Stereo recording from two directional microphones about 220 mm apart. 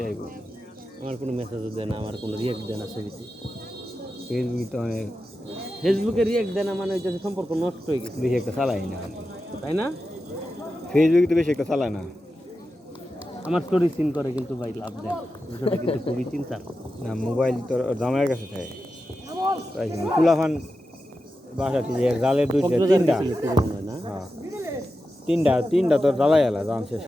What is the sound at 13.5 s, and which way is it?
Speech, 5° right (ahead or behind).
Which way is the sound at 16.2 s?
Centre (ahead or behind).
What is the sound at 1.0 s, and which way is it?
Speech, 30° right (ahead or behind).